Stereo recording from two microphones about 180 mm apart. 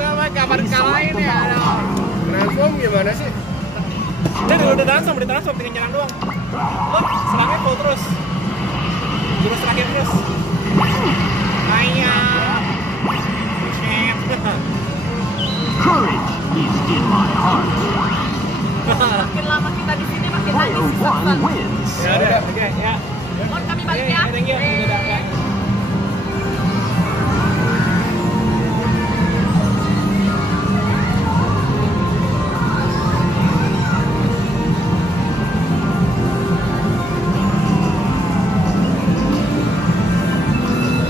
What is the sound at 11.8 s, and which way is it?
Speech, 45° right (ahead or behind).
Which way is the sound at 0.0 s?
55° right (ahead or behind).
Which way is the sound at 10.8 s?
15° left (ahead or behind).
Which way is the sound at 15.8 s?
10° left (ahead or behind).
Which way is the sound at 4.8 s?
45° right (ahead or behind).